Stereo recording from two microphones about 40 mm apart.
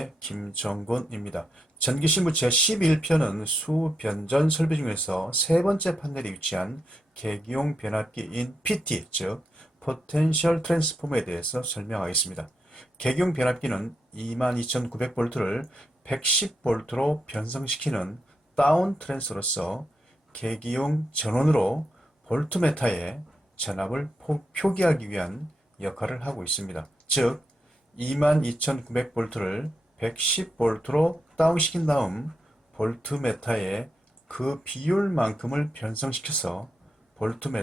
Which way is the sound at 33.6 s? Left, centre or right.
Centre.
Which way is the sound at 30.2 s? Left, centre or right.
Left.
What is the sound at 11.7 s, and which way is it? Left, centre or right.
Speech, centre.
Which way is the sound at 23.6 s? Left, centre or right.
Centre.